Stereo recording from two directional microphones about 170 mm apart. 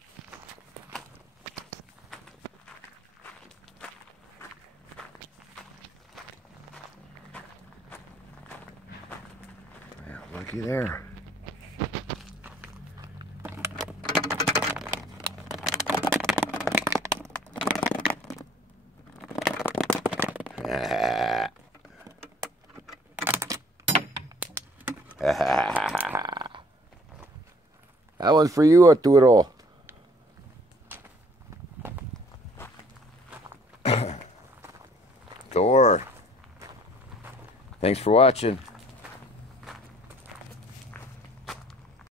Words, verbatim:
Yeah, looky there. That one's for you, Arturo. Thor. Thanks for watching.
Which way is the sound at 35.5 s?
40° left (ahead or behind).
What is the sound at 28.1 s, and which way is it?
Speech, 25° right (ahead or behind).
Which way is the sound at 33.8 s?
35° left (ahead or behind).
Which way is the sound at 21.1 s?
Centre (ahead or behind).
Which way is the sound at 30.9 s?
10° right (ahead or behind).